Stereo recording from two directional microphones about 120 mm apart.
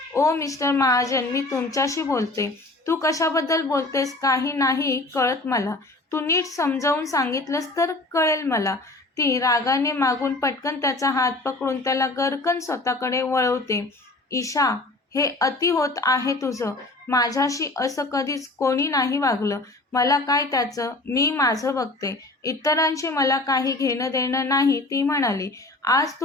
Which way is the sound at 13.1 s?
25° left (ahead or behind).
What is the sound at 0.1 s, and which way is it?
A woman's voice, 25° left (ahead or behind).